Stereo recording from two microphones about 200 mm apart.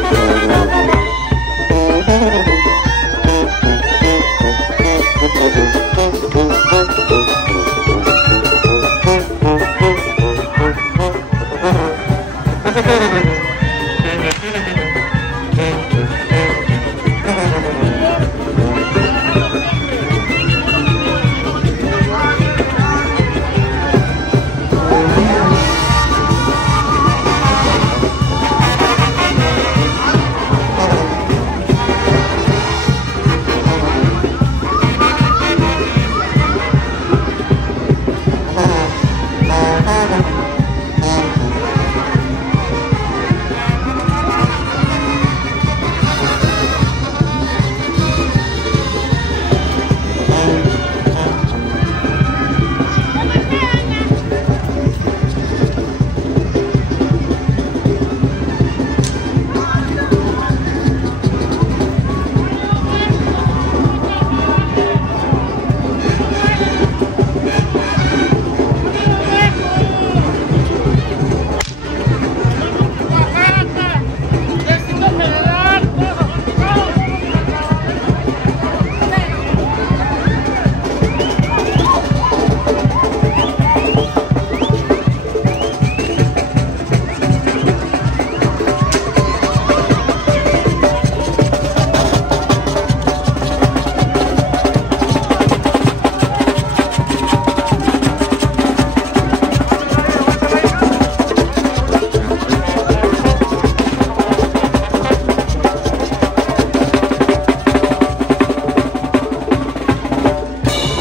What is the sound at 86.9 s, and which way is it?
Music, 50° right (ahead or behind).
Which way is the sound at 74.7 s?
25° right (ahead or behind).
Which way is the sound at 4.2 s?
20° right (ahead or behind).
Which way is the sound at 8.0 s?
20° right (ahead or behind).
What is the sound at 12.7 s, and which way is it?
Music, centre (ahead or behind).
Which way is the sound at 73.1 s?
40° right (ahead or behind).